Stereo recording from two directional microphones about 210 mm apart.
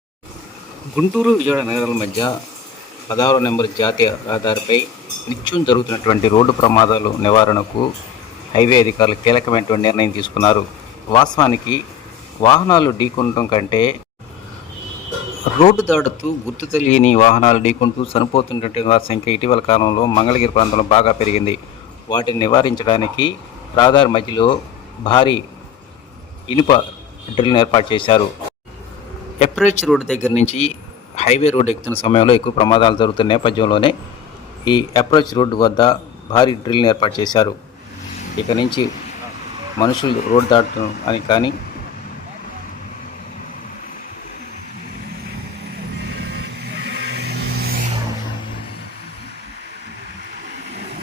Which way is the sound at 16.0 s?
35° left (ahead or behind).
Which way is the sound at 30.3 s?
30° left (ahead or behind).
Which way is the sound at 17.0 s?
35° left (ahead or behind).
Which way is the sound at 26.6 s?
20° left (ahead or behind).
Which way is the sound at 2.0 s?
20° left (ahead or behind).